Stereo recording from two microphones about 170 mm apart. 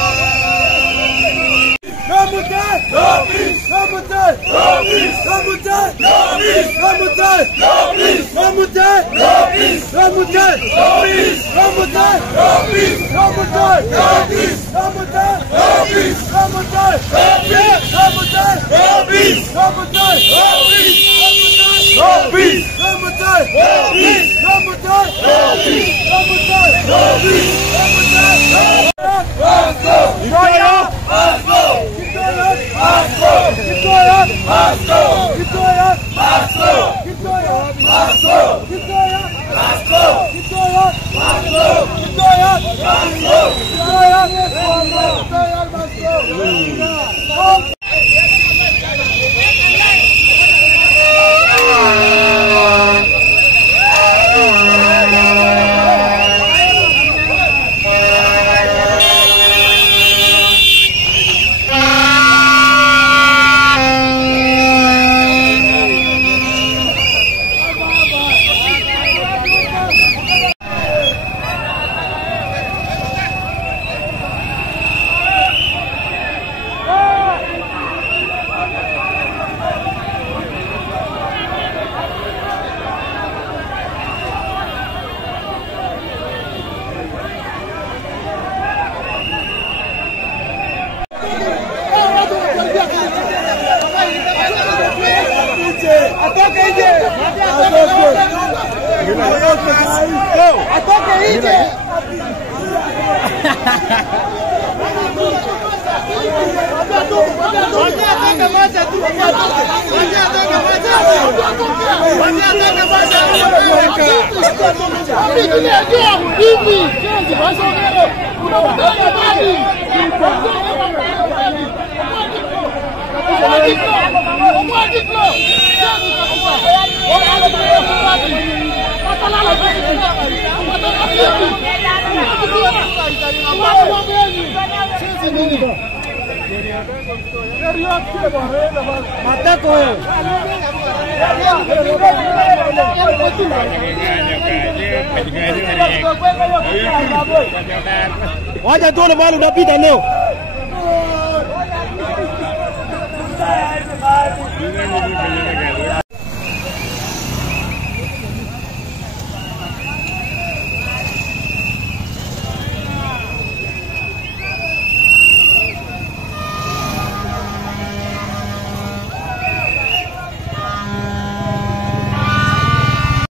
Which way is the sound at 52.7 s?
25° right (ahead or behind).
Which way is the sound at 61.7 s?
25° left (ahead or behind).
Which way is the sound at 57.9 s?
50° right (ahead or behind).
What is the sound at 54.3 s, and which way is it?
Vehicle, 55° right (ahead or behind).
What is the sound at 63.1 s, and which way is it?
Vehicle, 5° left (ahead or behind).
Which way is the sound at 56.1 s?
55° right (ahead or behind).